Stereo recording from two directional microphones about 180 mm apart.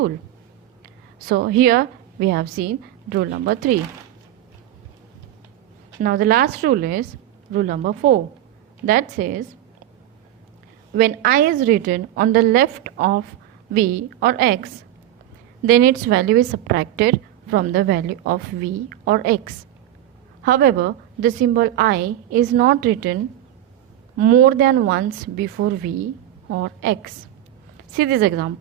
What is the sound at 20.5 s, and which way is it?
A woman's voice, 55° right (ahead or behind).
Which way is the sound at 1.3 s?
55° right (ahead or behind).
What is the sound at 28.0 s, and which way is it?
A woman's voice, 60° right (ahead or behind).